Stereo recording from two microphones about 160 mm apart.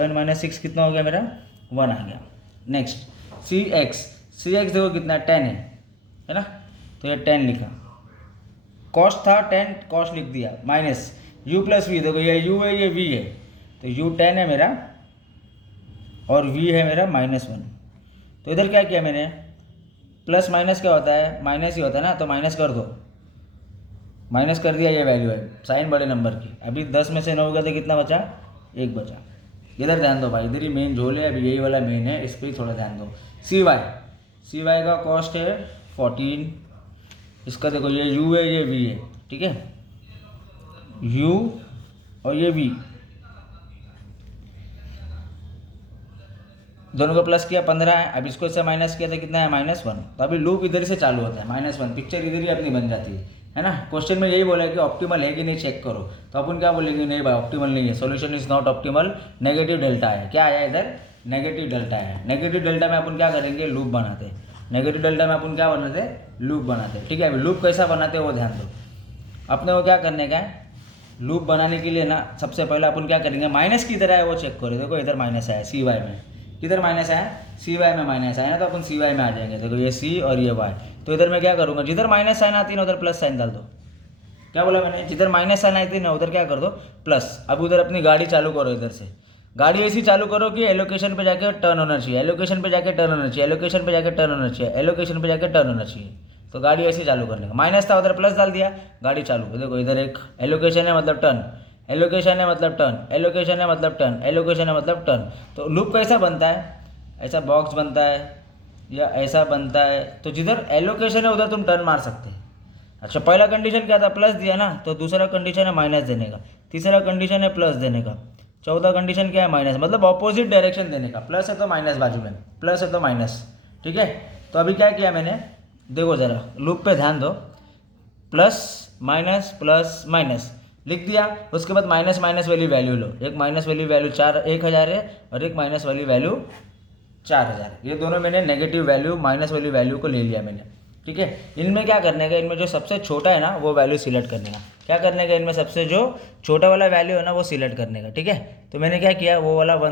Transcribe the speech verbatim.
Seven minus six कितना हो गया मेरा वन आ गया। नेक्स्ट सी एक्स, सी एक्स देखो कितना टेन है है ना, तो ये टेन लिखा, कॉस्ट था टेन, कॉस्ट लिख दिया, माइनस यू प्लस वी, देखो ये यू है ये वी है, तो यू टेन है मेरा और वी है मेरा माइनस वन। तो इधर क्या किया मैंने, प्लस माइनस क्या होता है, माइनस ही होता है ना, तो माइनस कर दो, माइनस कर दिया, ये वैल्यू है साइन बड़े नंबर की। अभी दस में से नौ हो गया तो कितना बचा, एक बचा। इधर ध्यान दो भाई, इधर ही मेन झोल है, अभी यही वाला मेन है, इस पर ही थोड़ा ध्यान दो। सी वाई, सी वाई का कॉस्ट है फोर्टीन, इसका देखो ये यू है ये वी है, ठीक है, यू और ये वी दोनों को प्लस किया पंद्रह है, अब इसको इससे माइनस किया तो कितना है माइनस वन। तो अभी लूप इधर से चालू होता है, माइनस वन, पिक्चर इधर ही अपनी बन जाती है है ना। क्वेश्चन में यही बोला है कि ऑप्टिमल है कि नहीं चेक करो, तो अपन क्या बोलेंगे, नहीं भाई ऑप्टिमल नहीं है, solution is not optimal, negative delta है। क्या आया इधर, नेगेटिव डेल्टा है। नेगेटिव डेल्टा में अपन क्या करेंगे, लूप बनाते हैं। नेगेटिव डेल्टा में अपन क्या बनाते हैं, लूप बनाते हैं, ठीक है। अभी लूप कैसा बनाते हैं वो ध्यान दो। अपने को क्या करने का है, लूप बनाने के लिए ना सबसे पहले अपन क्या करेंगे, माइनस की तरह है वो चेक करो। देखो इधर माइनस आया सी वाई में, किधर माइनस आया, सी वाई में माइनस आया ना, तो अपन सी वाई में आ जाएंगे। देखो ये सी और ये वाई, तो इधर मैं क्या करूँगा, जिधर माइनस साइन आती है ना उधर प्लस साइन डाल दो। क्या बोला मैंने, जिधर माइनस साइन आई थी ना उधर क्या कर दो प्लस। अब उधर अपनी गाड़ी चालू करो, इधर से गाड़ी ऐसी चालू करो कि एलोकेशन पे जाके टर्न होना चाहिए, एलोकेशन पे जाके टर्न होना चाहिए, एलोकेशन पे जाके टर्न होना चाहिए, एलोकेशन पे जाके टर्न होना चाहिए। तो गाड़ी ऐसी चालू करने का, माइनस था उधर प्लस डाल दिया, गाड़ी चालू। देखो इधर एक एलोकेशन है मतलब टर्न, एलोकेशन है मतलब टर्न, एलोकेशन है मतलब टर्न, एलोकेशन है मतलब टर्न। तो लूप कैसा बनता है, ऐसा बॉक्स बनता है या ऐसा बनता है, तो जिधर एलोकेशन है उधर तुम टर्न मार सकते हैं। अच्छा पहला कंडीशन क्या था, प्लस दिया ना, तो दूसरा कंडीशन है माइनस देने का, तीसरा कंडीशन है प्लस देने का, चौथा कंडीशन क्या है माइनस, मतलब ऑपोजिट डायरेक्शन देने का। प्लस है तो माइनस बाजू में, प्लस है तो माइनस, ठीक है। तो अभी क्या किया मैंने, देखो ज़रा लूप पे ध्यान दो, प्लस माइनस प्लस माइनस लिख दिया, उसके बाद माइनस माइनस वाली वैल्यू लो। एक माइनस वाली वैल्यू चार एक हज़ार है और एक माइनस वाली वैल्यू चार हज़ार है। ये दोनों मैंने नेगेटिव वैल्यू माइनस वाली वैल्यू को ले लिया मैंने, ठीक है। इनमें क्या करने का, इनमें जो सबसे छोटा है ना वो वैल्यू सिलेक्ट करने का। क्या करने का, इनमें सबसे जो छोटा वाला वैल्यू है ना वो सिलेक्ट करने का, ठीक है। तो मैंने क्या किया, वो वाला वन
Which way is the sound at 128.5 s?
35° left (ahead or behind).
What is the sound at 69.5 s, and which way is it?
Speech, 35° left (ahead or behind).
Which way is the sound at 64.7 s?
35° left (ahead or behind).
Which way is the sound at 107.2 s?
35° left (ahead or behind).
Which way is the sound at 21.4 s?
35° left (ahead or behind).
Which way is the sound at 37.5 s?
35° left (ahead or behind).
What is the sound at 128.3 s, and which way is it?
A man's voice, 30° left (ahead or behind).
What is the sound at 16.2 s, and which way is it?
A man's voice, 45° left (ahead or behind).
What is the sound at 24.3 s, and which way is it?
A man's voice, 35° left (ahead or behind).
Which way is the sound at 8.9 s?
50° left (ahead or behind).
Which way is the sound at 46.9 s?
35° left (ahead or behind).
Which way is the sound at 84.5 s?
30° left (ahead or behind).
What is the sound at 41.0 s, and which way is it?
A man's voice, 40° left (ahead or behind).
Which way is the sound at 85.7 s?
45° left (ahead or behind).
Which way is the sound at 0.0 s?
55° left (ahead or behind).